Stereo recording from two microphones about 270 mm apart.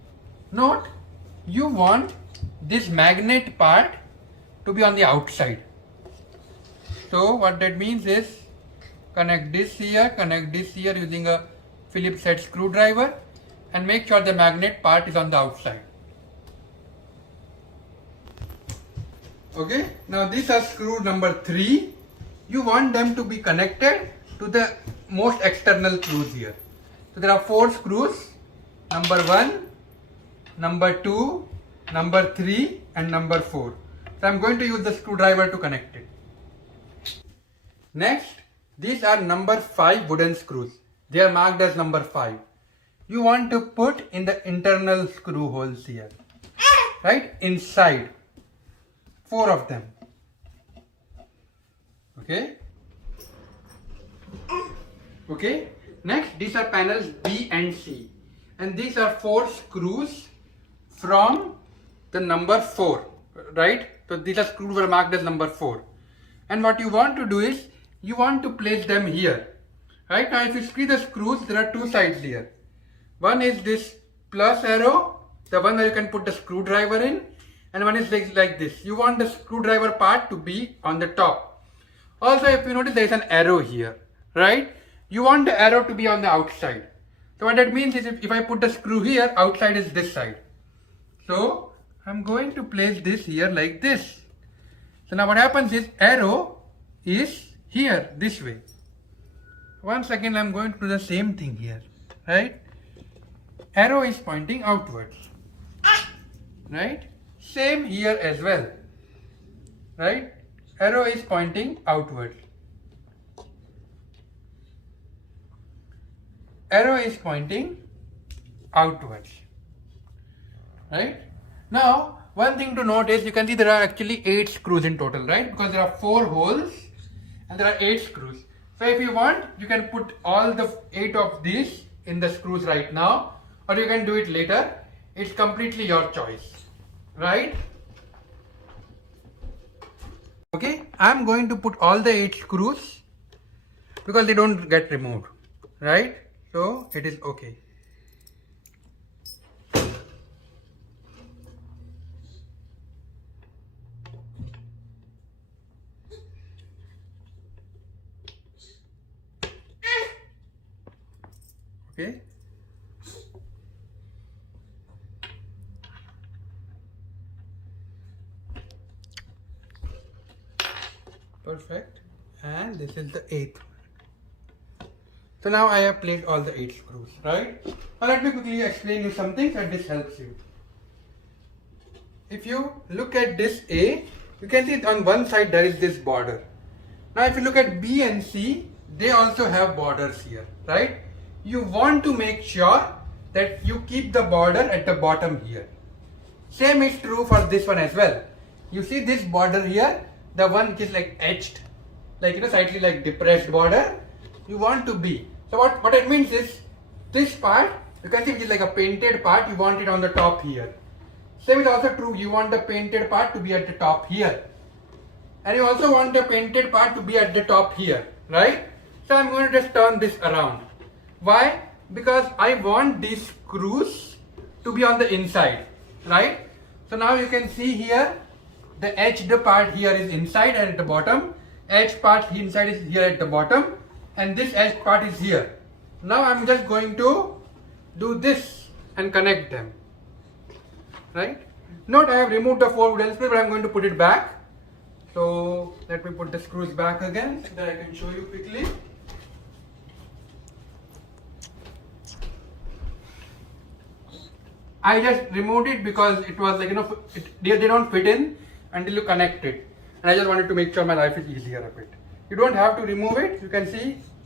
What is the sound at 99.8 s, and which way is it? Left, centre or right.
Speech, centre.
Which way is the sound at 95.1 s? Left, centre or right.
Centre.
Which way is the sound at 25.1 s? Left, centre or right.
Centre.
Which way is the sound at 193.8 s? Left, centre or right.
Centre.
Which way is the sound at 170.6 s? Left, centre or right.
Centre.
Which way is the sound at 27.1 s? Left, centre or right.
Centre.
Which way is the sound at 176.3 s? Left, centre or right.
Right.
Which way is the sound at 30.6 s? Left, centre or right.
Centre.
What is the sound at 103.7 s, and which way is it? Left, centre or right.
Speech, centre.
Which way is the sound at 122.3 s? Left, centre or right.
Centre.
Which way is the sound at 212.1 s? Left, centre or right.
Centre.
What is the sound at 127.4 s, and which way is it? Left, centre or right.
A man's voice, centre.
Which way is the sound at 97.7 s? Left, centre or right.
Centre.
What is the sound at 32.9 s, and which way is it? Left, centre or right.
Speech, centre.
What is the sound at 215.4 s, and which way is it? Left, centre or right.
Speech, centre.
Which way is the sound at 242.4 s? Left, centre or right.
Centre.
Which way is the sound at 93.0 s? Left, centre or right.
Centre.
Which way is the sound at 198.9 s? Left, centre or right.
Centre.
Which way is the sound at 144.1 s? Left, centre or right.
Centre.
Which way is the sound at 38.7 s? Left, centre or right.
Centre.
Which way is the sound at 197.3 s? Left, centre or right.
Centre.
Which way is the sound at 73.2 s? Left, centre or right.
Centre.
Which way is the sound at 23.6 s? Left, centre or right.
Centre.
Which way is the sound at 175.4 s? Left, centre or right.
Centre.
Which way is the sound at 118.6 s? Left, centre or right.
Centre.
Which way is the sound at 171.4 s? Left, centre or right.
Right.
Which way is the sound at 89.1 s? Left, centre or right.
Centre.